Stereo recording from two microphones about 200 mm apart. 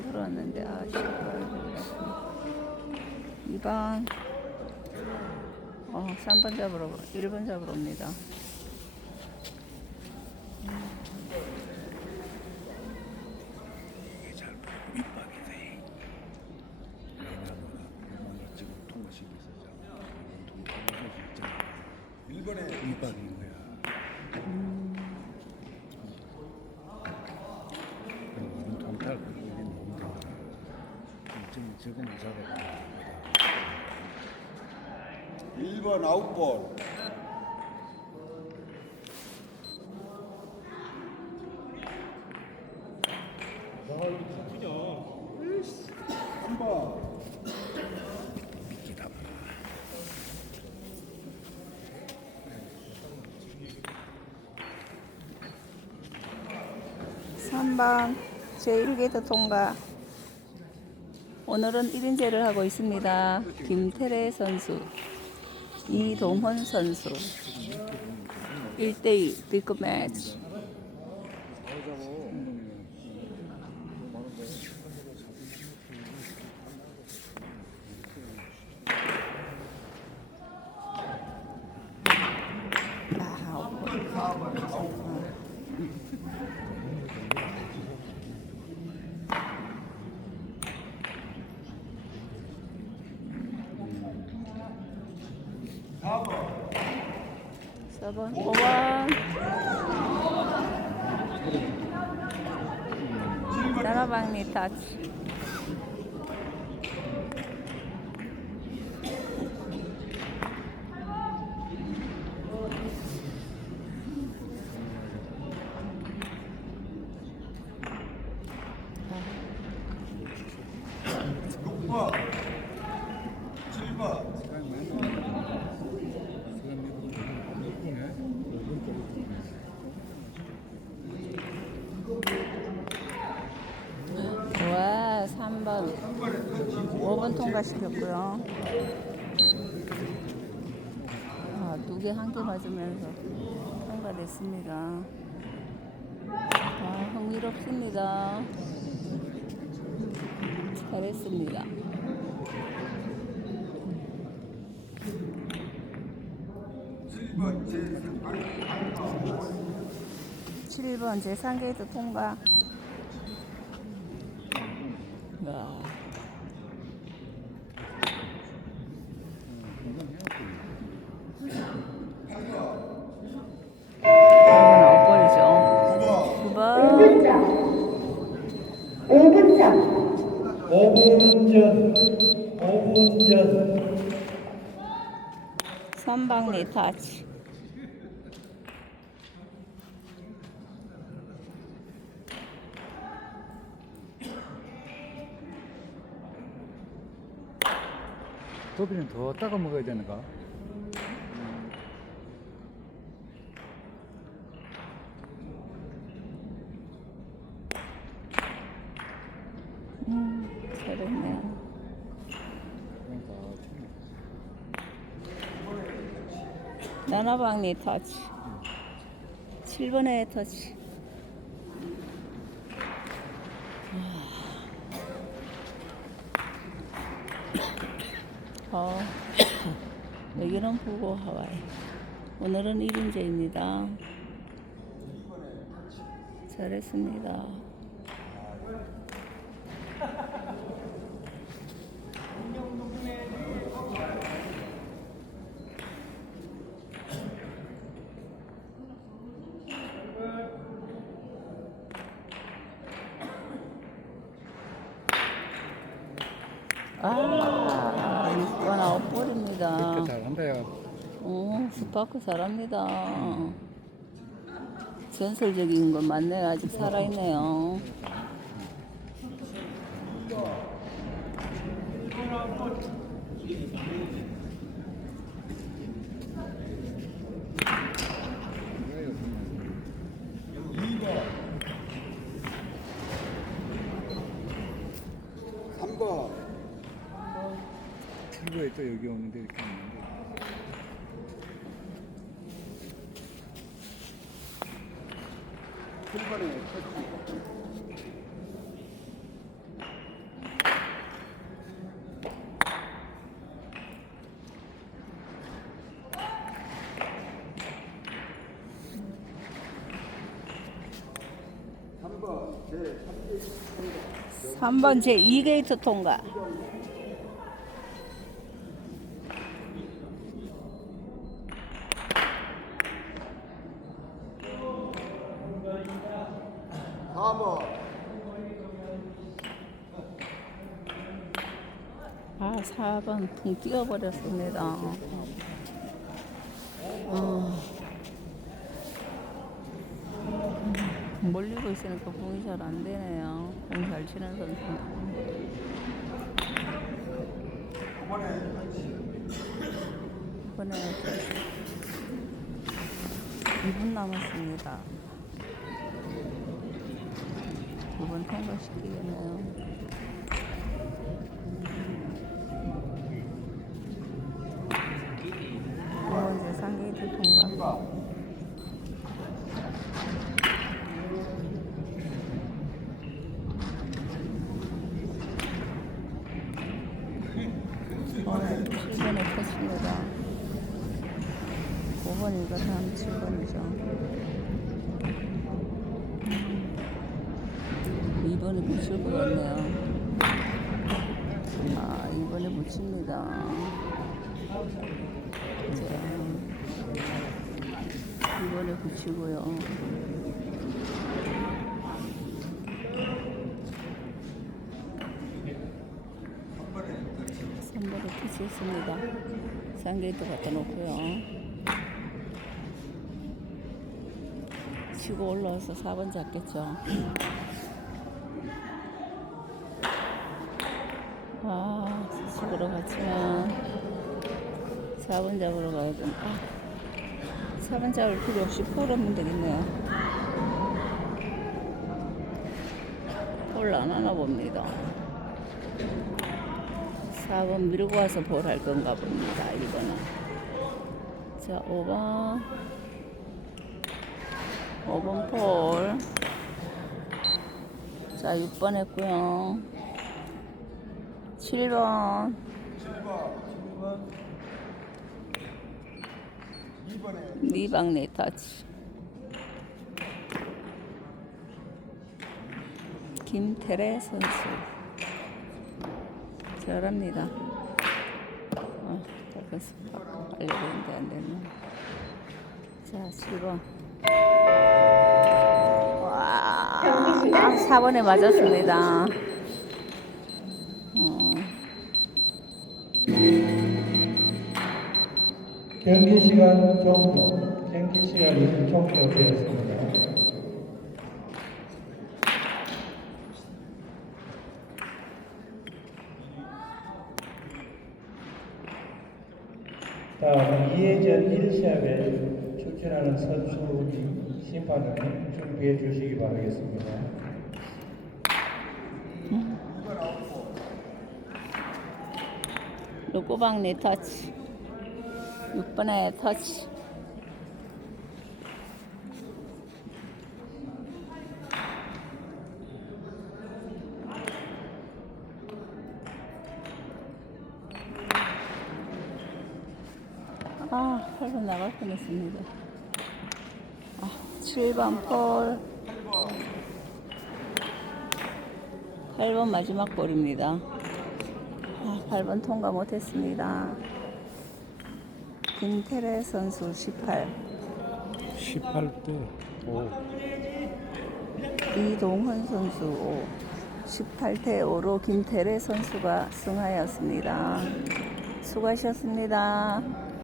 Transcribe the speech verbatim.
들어왔는데 아 씨발. 이 번 어 삼 번 잡으러 일 번 잡으러 옵니다. 일본에 밑밥인 거야. 음. 그리고 동탈 그게 너무 좋아. 지금 지금 잡아야 일 번 아홉 번. 한 번. 삼 번 제일 게이트 통과. 오늘은 일 인제를 하고 있습니다. 김태래 선수, 이동헌 선수 일 대 일 비급 매치. 사 번, 오 번 따라방니 타치. 육 번, 칠 번 와, 삼 번, 오 번 통과시켰고요. 아, 두 개 한 개 맞으면서 통과됐습니다. 아, 흥미롭습니다. 잘했습니다. 칠 번 제삼 게이트 통과. 와. 오 번 오 분 전 오 분 전 삼방리 타치. 도비는 더 따가 먹어야 되는가? 음, 잘했네. 나나방리 터치. 칠 번에 터치. 어, 여기는 부고 하와이. 오늘은 일 인제입니다. 잘했습니다. 아, 이건 아웃볼입니다. 스파크 잘한다요. 오, 스파크 잘합니다. 전설적인 건 맞네요. 아직 살아있네요. 삼 번 칠번에 또 여기 오는데 이렇게 있는데. 칠 번에 터치. 삼 번 제이 게이트 통과. 사 번. 아, 사 번 붕 뛰어버렸습니다. 어. 몰리고 있으니까 공이 잘 안 되네요. 공 잘 치는 선수. 이번에 이 분 남았습니다. 두 번 통과시키겠네요. 두 번째 삼 게이트 통과. 칠 번에 쳤습니다. 오 번이니까 다음 칠 번이죠. 이 번에 붙일 것 같네요. 아, 이 번에 붙입니다. 이제 이 번에 붙이고요. 삼 번에 붙였습니다. 삼 게이트 갖다 놓고요. 치고 올라와서 사 번 잡겠죠. 아, 치고로 갔지만 사 번 잡으러 가야 된다. 아, 사 번 잡을 필요 없이 폴 하면 되겠네요. 폴 안 하나 봅니다. 사 번 밀고 와서 볼 할 건가 봅니다. 이번은. 자, 오 번. 오 번 폴. 자, 육 번 했고요. 칠 번. 칠 번. 칠 번. 이 번에. 리방 네타치. 김태래 선수. 잘합니다. 아, 그래서 빨리 되는데 안 됐네. 자, 칠 번. 와, 사 번에 맞았습니다. 어. 경기 시간 종료. 경기 시간이 종료되었습니다. 다음 이회전 일 시합에 출전하는 선수 심판을 준비해 주시기 바라겠습니다. 로꼬방 네 터치. 육 번에 터치. 아, 팔 번 나갈 뻔했습니다. 아, 칠 번 폴. 팔 번 마지막 볼입니다. 아, 팔 번 통과 못했습니다. 김태래 선수 십팔. 십팔 대 오. 이동훈 선수 오. 십팔 대 오로 김태래 선수가 승하였습니다. 수고하셨습니다.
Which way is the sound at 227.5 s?
30° left (ahead or behind).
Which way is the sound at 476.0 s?
15° right (ahead or behind).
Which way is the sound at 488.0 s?
55° right (ahead or behind).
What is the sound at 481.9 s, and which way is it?
Wind chime, 10° right (ahead or behind).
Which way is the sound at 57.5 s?
15° left (ahead or behind).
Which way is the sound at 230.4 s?
35° right (ahead or behind).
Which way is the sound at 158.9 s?
45° left (ahead or behind).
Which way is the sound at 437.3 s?
45° right (ahead or behind).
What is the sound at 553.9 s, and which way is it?
A woman's voice, 15° right (ahead or behind).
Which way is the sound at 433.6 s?
45° right (ahead or behind).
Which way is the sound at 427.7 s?
40° right (ahead or behind).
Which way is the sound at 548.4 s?
30° left (ahead or behind).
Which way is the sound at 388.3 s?
25° right (ahead or behind).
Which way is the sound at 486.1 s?
55° right (ahead or behind).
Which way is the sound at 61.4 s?
20° left (ahead or behind).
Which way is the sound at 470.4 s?
25° left (ahead or behind).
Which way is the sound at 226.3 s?
15° right (ahead or behind).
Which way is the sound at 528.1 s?
10° left (ahead or behind).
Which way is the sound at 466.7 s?
35° left (ahead or behind).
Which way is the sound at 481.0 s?
15° right (ahead or behind).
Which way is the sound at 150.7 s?
30° right (ahead or behind).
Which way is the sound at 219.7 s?
35° right (ahead or behind).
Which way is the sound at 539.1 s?
25° right (ahead or behind).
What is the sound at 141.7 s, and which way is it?
A woman's voice, 20° right (ahead or behind).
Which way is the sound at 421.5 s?
30° right (ahead or behind).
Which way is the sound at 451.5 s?
20° right (ahead or behind).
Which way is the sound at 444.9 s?
5° right (ahead or behind).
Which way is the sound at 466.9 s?
35° left (ahead or behind).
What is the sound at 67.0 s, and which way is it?
Speech, 35° right (ahead or behind).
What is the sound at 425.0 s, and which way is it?
A woman's voice, 40° right (ahead or behind).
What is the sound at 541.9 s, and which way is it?
A woman's voice, 25° right (ahead or behind).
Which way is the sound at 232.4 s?
35° right (ahead or behind).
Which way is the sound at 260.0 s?
50° right (ahead or behind).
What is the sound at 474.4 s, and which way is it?
Music, 55° right (ahead or behind).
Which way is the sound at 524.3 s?
55° right (ahead or behind).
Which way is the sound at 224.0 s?
30° right (ahead or behind).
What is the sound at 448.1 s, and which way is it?
Speech, 20° right (ahead or behind).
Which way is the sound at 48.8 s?
50° left (ahead or behind).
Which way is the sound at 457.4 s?
30° left (ahead or behind).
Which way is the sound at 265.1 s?
25° right (ahead or behind).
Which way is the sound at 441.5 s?
40° right (ahead or behind).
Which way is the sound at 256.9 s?
20° right (ahead or behind).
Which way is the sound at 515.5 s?
20° right (ahead or behind).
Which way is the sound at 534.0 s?
25° right (ahead or behind).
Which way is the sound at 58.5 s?
15° left (ahead or behind).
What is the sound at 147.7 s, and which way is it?
Speech, 25° right (ahead or behind).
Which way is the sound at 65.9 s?
15° left (ahead or behind).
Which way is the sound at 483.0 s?
50° right (ahead or behind).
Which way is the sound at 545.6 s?
15° right (ahead or behind).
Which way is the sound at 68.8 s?
20° left (ahead or behind).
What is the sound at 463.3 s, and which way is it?
Speech, 30° left (ahead or behind).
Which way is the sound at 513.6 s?
35° right (ahead or behind).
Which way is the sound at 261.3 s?
30° right (ahead or behind).